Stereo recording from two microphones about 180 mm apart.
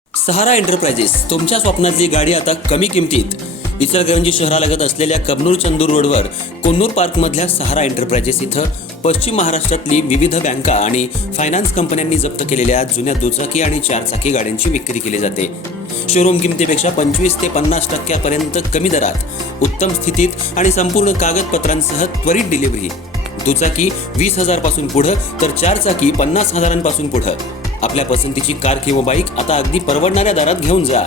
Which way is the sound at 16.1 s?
40° left (ahead or behind).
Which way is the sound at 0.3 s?
40° left (ahead or behind).